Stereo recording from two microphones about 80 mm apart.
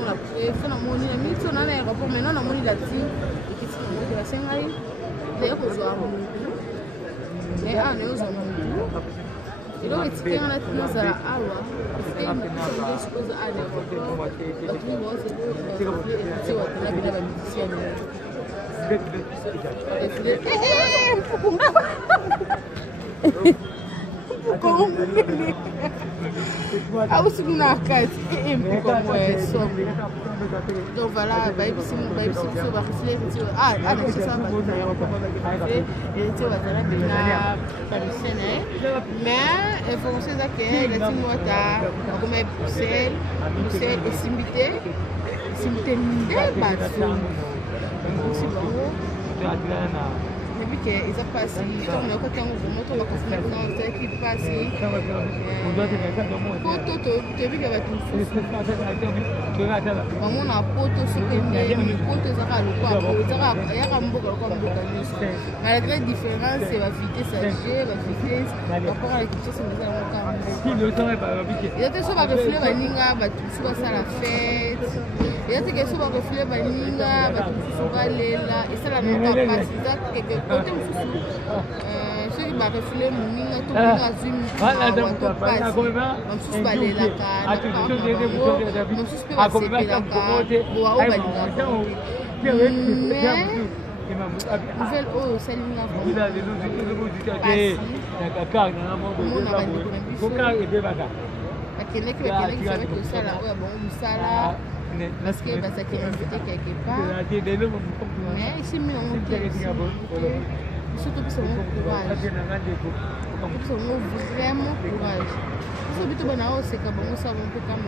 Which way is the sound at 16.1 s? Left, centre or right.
Left.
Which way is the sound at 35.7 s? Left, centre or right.
Left.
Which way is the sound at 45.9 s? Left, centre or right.
Left.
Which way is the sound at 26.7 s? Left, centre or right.
Left.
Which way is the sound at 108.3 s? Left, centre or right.
Left.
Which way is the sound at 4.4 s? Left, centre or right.
Left.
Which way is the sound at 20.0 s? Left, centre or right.
Left.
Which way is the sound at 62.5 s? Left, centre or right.
Left.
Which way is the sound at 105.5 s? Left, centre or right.
Left.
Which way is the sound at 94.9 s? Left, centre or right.
Left.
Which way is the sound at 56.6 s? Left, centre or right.
Left.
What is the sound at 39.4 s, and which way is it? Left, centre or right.
Speech, left.